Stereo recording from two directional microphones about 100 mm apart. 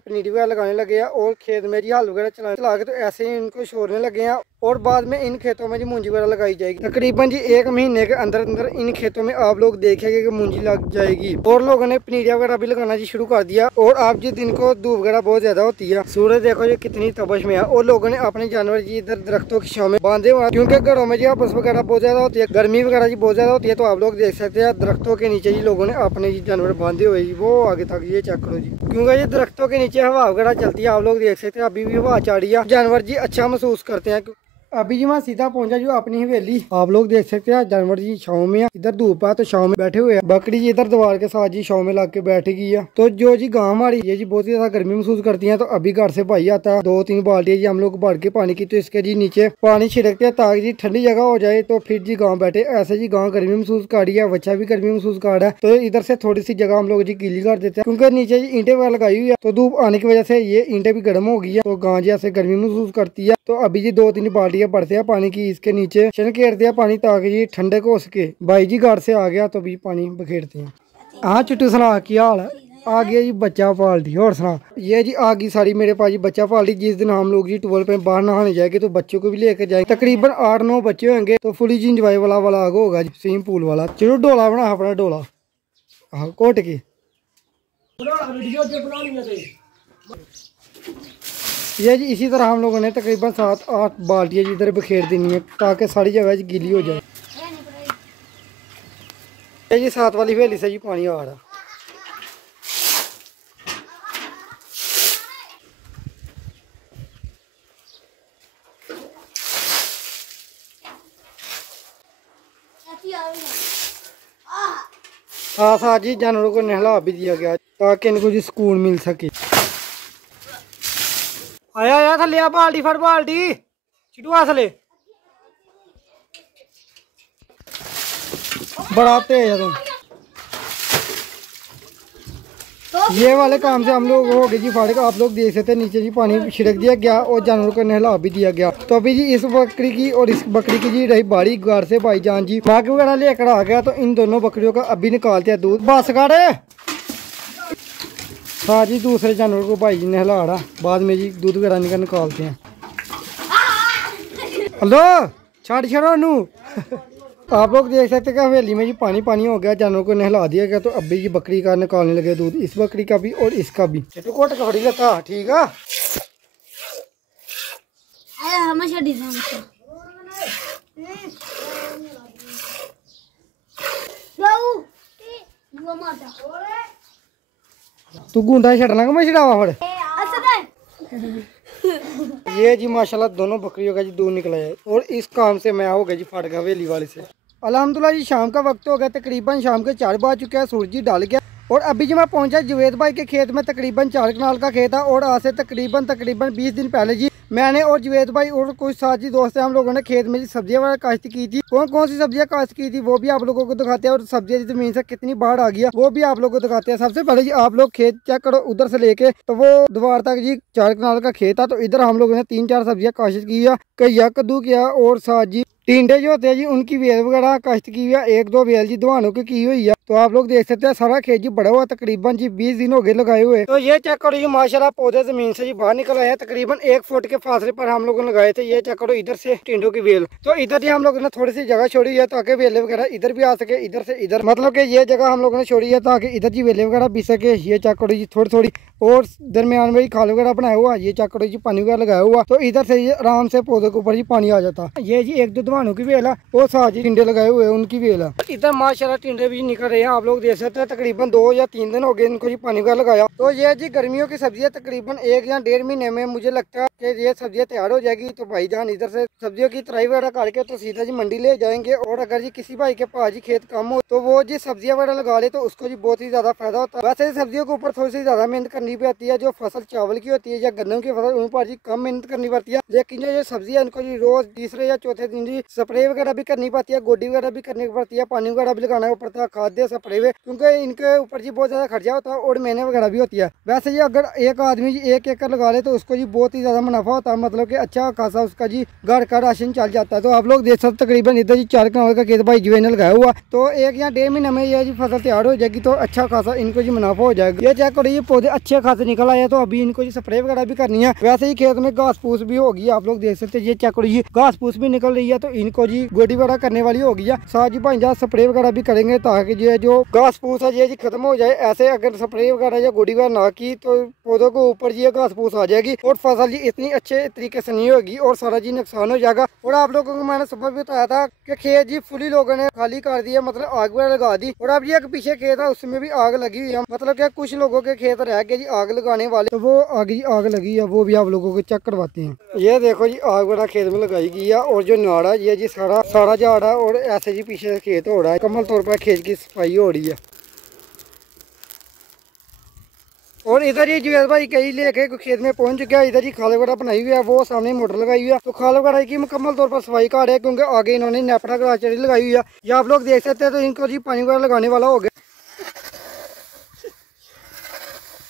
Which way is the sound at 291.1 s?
90° right.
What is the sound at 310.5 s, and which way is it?
Speech, centre (ahead or behind).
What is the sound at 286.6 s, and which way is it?
Speech, 10° right (ahead or behind).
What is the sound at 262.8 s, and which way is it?
Speech, 15° right (ahead or behind).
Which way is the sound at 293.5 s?
35° right (ahead or behind).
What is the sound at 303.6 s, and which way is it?
Speech, 5° right (ahead or behind).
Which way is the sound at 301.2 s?
20° right (ahead or behind).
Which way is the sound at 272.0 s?
15° right (ahead or behind).